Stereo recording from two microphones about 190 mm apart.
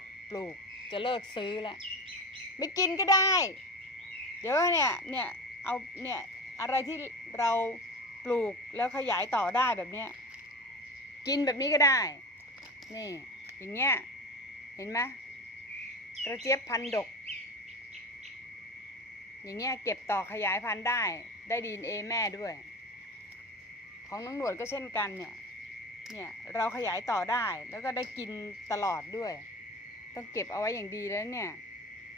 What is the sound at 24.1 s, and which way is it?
Speech, 15° left (ahead or behind).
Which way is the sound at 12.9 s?
20° left (ahead or behind).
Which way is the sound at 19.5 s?
15° left (ahead or behind).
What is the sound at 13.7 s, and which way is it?
Frog, 15° left (ahead or behind).